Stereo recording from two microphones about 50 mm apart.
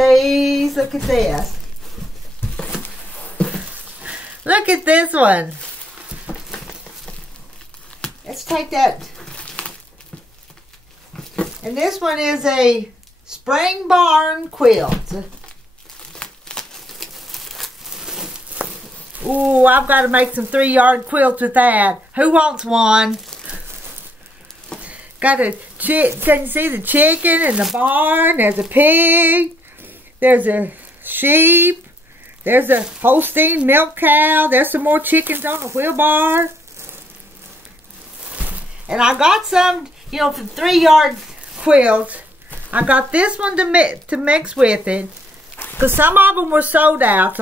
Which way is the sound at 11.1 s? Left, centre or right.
Centre.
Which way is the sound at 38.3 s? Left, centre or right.
Right.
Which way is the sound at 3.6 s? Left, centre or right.
Right.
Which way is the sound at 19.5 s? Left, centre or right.
Right.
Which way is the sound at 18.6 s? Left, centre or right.
Right.